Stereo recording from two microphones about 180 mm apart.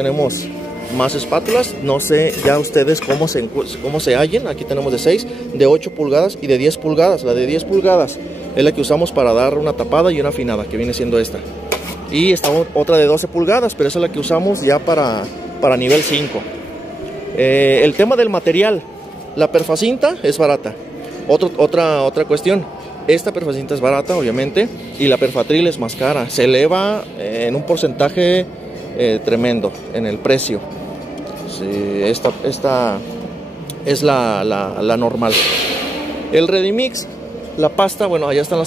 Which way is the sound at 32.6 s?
15° left (ahead or behind).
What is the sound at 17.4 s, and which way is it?
Speech, 10° left (ahead or behind).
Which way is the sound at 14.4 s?
15° left (ahead or behind).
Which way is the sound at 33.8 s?
Centre (ahead or behind).